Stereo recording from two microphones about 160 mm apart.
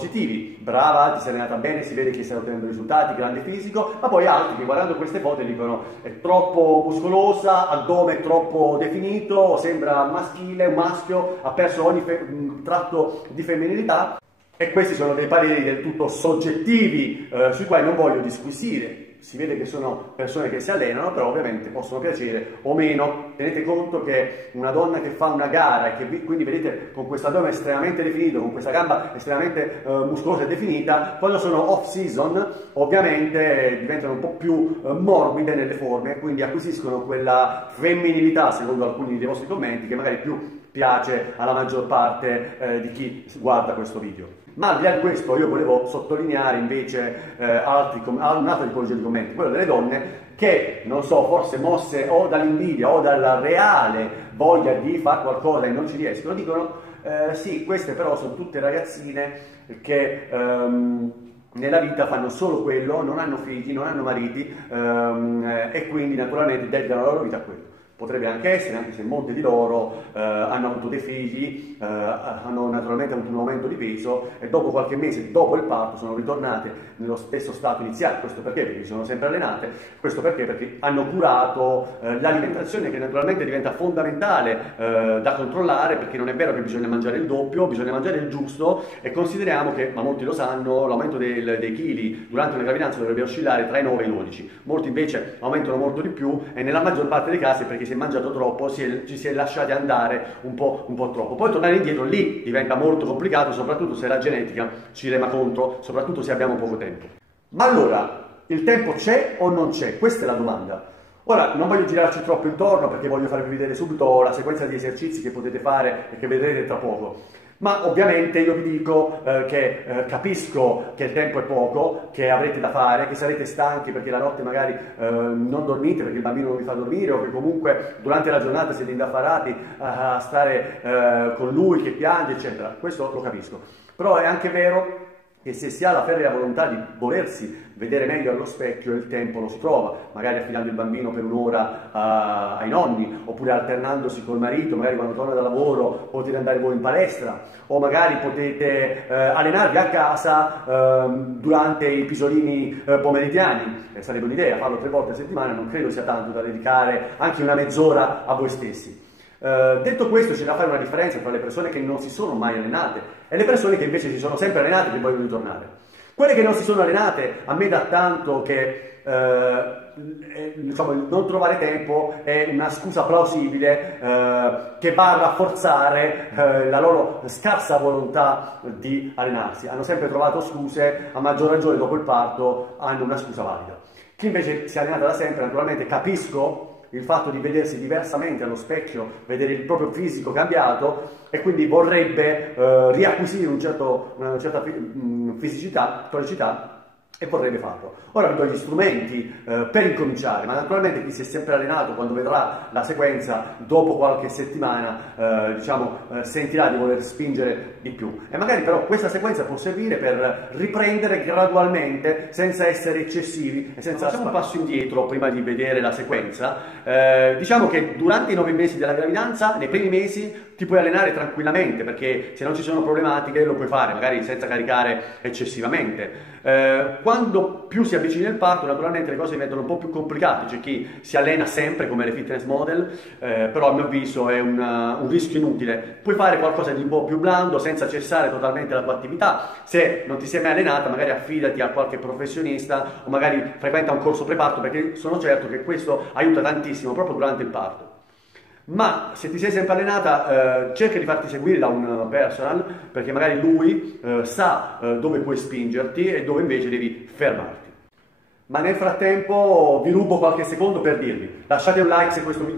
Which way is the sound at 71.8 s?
20° right (ahead or behind).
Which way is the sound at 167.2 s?
15° right (ahead or behind).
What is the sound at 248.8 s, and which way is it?
Speech, 5° left (ahead or behind).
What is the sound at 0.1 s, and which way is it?
A man's voice, 15° right (ahead or behind).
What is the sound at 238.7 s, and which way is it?
Speech, 5° left (ahead or behind).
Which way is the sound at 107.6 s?
20° right (ahead or behind).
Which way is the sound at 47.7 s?
15° right (ahead or behind).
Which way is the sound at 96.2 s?
5° left (ahead or behind).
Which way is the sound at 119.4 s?
15° right (ahead or behind).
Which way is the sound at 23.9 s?
20° right (ahead or behind).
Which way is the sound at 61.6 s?
15° right (ahead or behind).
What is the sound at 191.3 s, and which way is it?
Speech, 20° right (ahead or behind).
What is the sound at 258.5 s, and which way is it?
A man's voice, 15° right (ahead or behind).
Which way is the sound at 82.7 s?
5° left (ahead or behind).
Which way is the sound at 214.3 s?
5° left (ahead or behind).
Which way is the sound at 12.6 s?
20° right (ahead or behind).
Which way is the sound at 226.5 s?
5° left (ahead or behind).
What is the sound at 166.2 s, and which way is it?
A man's voice, 15° right (ahead or behind).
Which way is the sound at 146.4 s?
20° right (ahead or behind).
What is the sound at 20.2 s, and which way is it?
A man's voice, 15° right (ahead or behind).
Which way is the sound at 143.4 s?
15° right (ahead or behind).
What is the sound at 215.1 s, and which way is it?
Speech, 5° left (ahead or behind).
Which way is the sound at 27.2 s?
15° right (ahead or behind).